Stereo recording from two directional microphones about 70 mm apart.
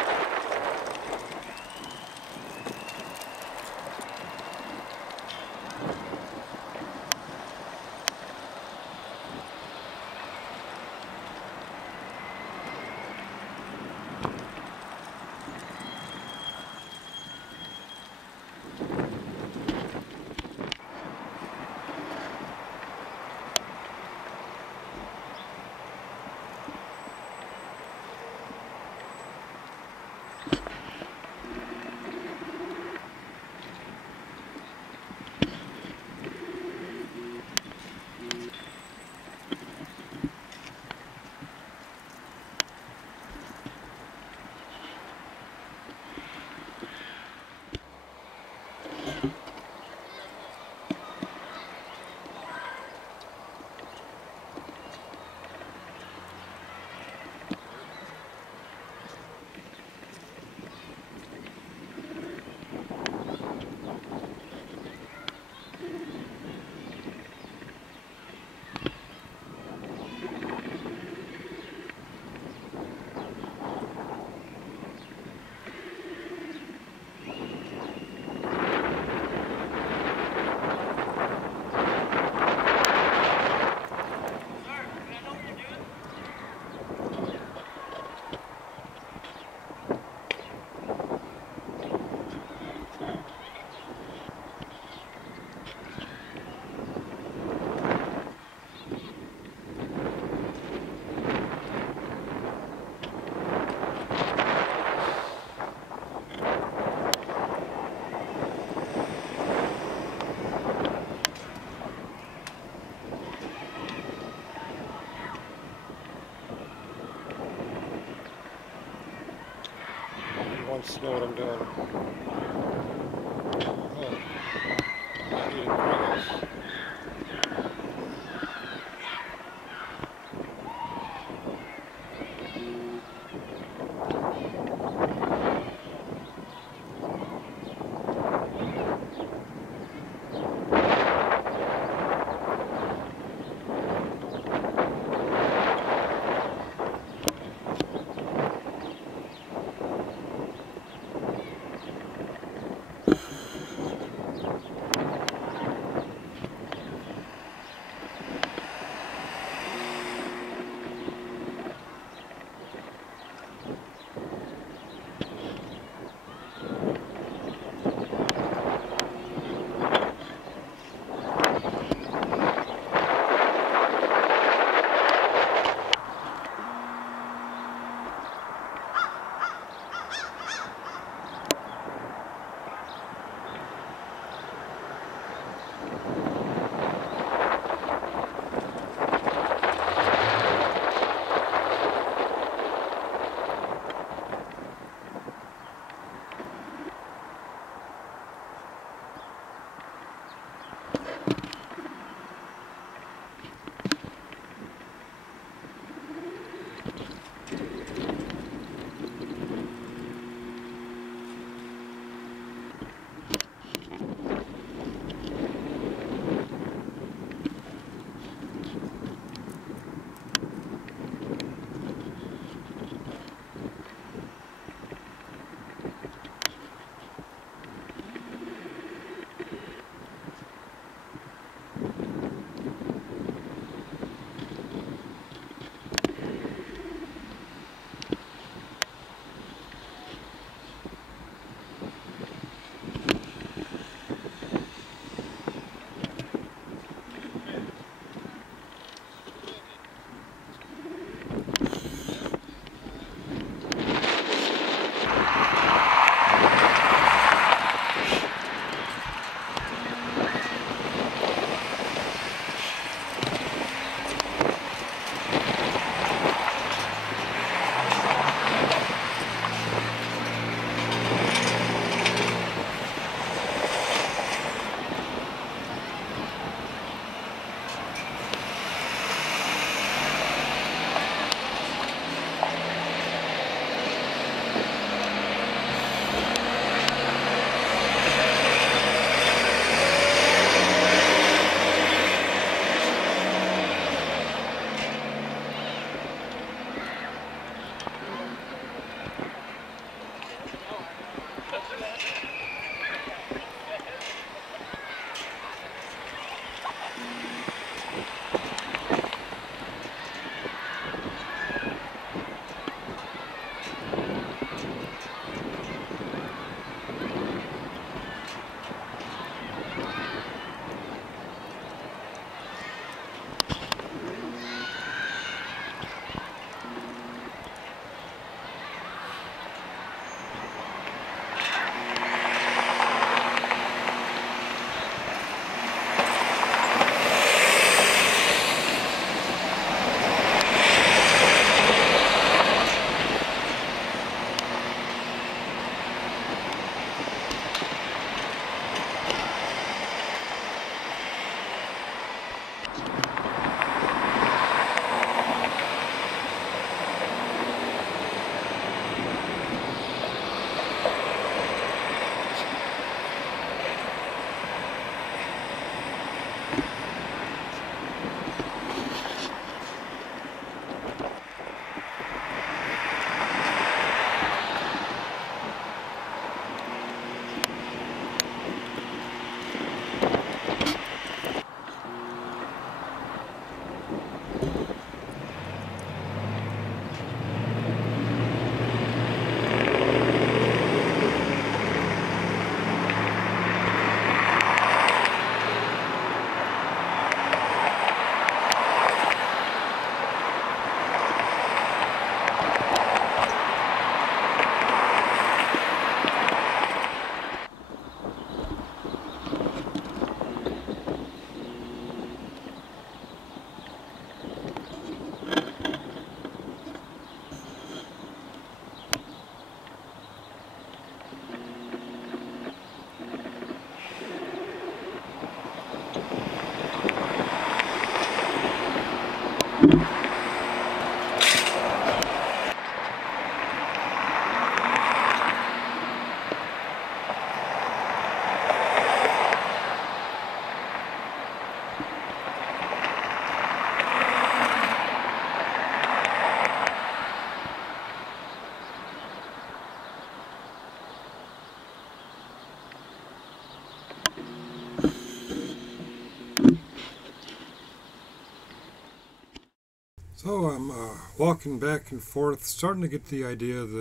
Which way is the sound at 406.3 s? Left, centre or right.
Centre.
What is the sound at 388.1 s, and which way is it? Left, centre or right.
Vehicle, centre.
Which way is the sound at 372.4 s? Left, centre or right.
Centre.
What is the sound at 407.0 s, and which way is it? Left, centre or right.
Vehicle, centre.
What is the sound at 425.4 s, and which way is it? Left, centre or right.
Boat, centre.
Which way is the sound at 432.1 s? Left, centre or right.
Centre.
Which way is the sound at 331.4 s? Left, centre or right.
Centre.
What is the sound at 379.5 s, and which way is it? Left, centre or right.
Vehicle, centre.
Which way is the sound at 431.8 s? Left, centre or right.
Left.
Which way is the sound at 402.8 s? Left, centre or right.
Centre.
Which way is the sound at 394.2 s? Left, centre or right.
Centre.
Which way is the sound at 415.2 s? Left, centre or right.
Centre.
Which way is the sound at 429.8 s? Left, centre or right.
Centre.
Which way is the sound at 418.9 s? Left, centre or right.
Left.